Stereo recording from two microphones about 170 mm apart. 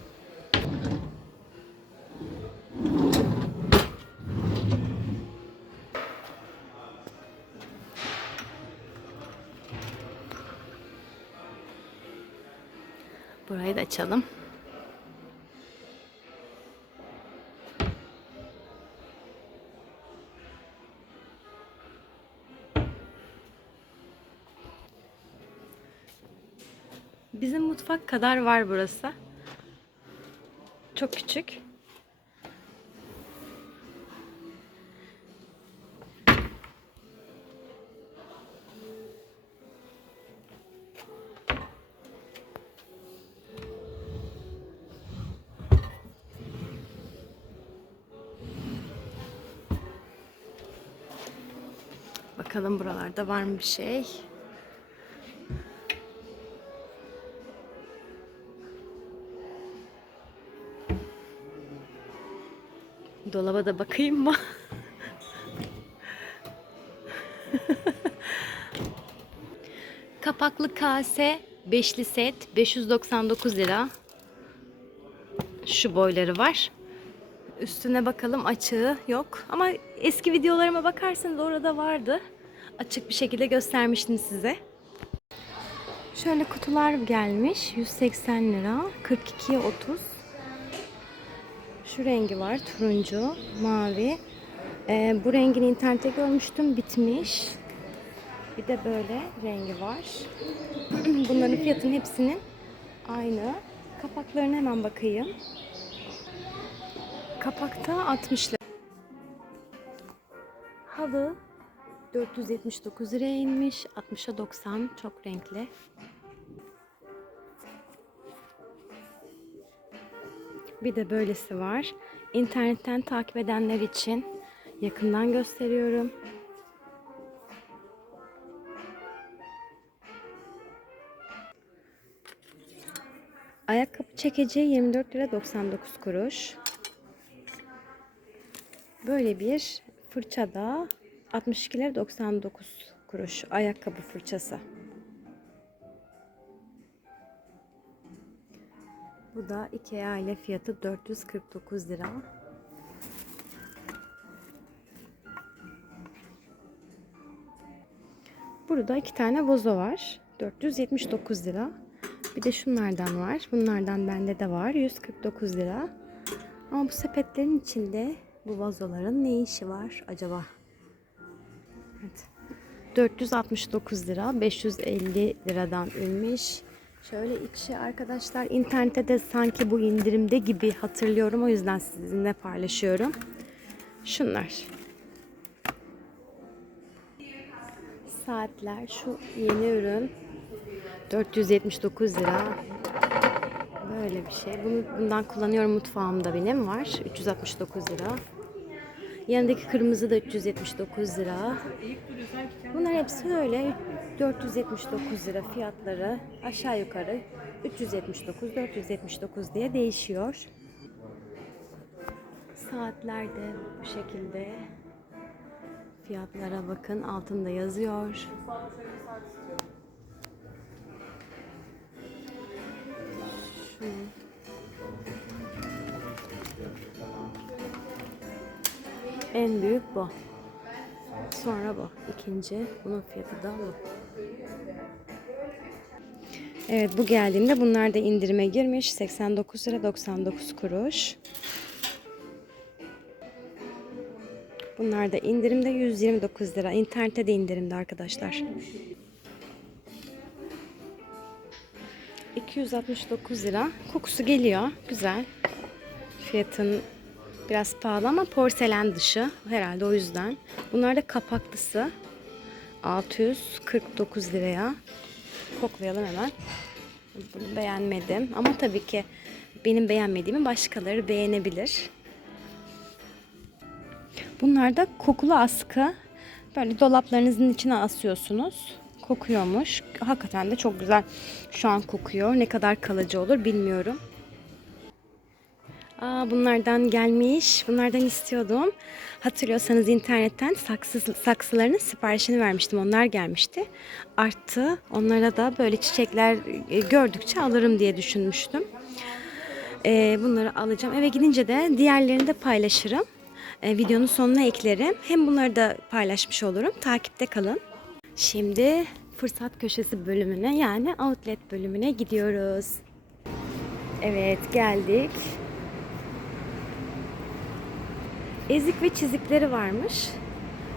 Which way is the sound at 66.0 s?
10° right (ahead or behind).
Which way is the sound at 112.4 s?
5° left (ahead or behind).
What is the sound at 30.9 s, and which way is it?
Speech, 10° right (ahead or behind).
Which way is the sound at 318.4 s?
Centre (ahead or behind).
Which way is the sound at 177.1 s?
30° left (ahead or behind).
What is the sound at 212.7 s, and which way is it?
Speech, 10° left (ahead or behind).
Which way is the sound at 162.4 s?
10° right (ahead or behind).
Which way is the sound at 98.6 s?
10° left (ahead or behind).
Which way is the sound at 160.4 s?
5° left (ahead or behind).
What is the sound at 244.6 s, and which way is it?
Speech, centre (ahead or behind).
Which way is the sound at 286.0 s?
Centre (ahead or behind).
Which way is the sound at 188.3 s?
10° left (ahead or behind).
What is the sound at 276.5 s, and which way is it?
A woman's voice, 5° left (ahead or behind).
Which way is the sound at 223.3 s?
10° left (ahead or behind).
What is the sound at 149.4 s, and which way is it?
Speech, 15° left (ahead or behind).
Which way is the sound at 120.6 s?
5° left (ahead or behind).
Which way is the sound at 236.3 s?
Centre (ahead or behind).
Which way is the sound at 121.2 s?
5° left (ahead or behind).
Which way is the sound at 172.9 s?
Centre (ahead or behind).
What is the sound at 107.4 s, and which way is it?
Speech, 10° left (ahead or behind).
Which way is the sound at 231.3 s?
5° left (ahead or behind).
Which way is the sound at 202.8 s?
5° left (ahead or behind).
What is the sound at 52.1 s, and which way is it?
Speech, centre (ahead or behind).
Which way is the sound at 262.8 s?
5° right (ahead or behind).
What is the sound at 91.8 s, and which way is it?
Speech, 10° left (ahead or behind).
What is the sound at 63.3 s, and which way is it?
A woman's voice, 5° right (ahead or behind).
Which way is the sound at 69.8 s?
Centre (ahead or behind).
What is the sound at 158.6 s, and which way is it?
Speech, 5° left (ahead or behind).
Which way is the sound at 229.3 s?
10° left (ahead or behind).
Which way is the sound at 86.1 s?
Centre (ahead or behind).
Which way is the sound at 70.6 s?
Centre (ahead or behind).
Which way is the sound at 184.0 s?
Centre (ahead or behind).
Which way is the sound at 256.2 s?
Centre (ahead or behind).